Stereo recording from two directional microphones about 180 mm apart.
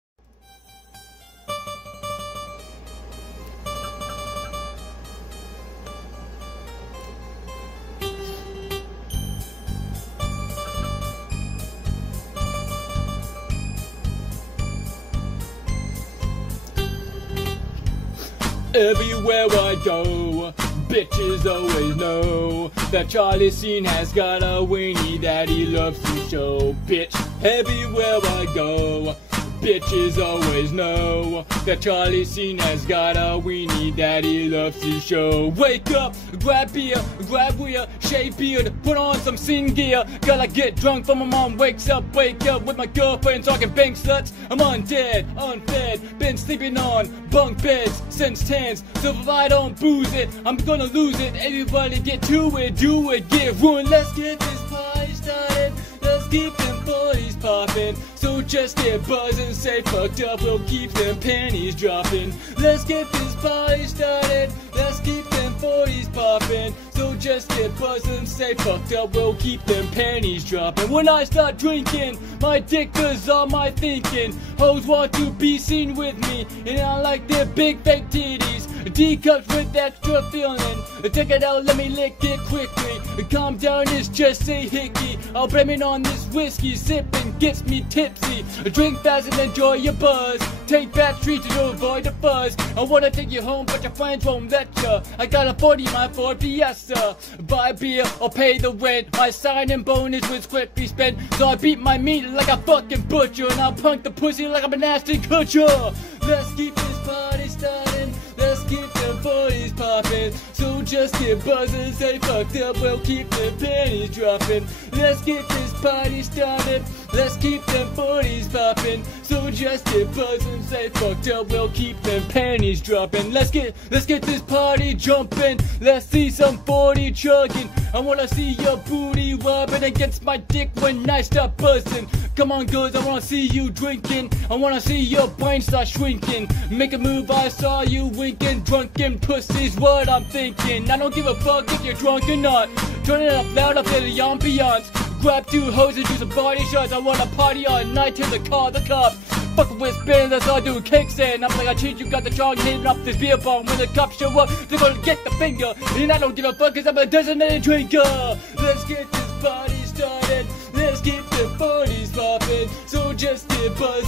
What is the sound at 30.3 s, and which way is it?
Music, centre (ahead or behind).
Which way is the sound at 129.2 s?
15° left (ahead or behind).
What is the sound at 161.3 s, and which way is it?
Music, centre (ahead or behind).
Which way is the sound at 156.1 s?
15° left (ahead or behind).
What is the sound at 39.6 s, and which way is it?
Music, 5° left (ahead or behind).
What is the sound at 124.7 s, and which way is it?
Music, 15° left (ahead or behind).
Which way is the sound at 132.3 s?
15° left (ahead or behind).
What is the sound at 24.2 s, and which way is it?
Music, 15° left (ahead or behind).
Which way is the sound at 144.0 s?
15° left (ahead or behind).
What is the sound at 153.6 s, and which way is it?
Music, centre (ahead or behind).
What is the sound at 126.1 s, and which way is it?
Music, centre (ahead or behind).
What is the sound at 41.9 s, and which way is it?
Music, 15° left (ahead or behind).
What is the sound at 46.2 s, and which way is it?
Music, 15° left (ahead or behind).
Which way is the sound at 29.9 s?
20° left (ahead or behind).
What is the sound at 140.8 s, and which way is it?
Speech, 15° left (ahead or behind).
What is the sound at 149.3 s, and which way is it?
Music, centre (ahead or behind).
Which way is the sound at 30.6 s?
20° left (ahead or behind).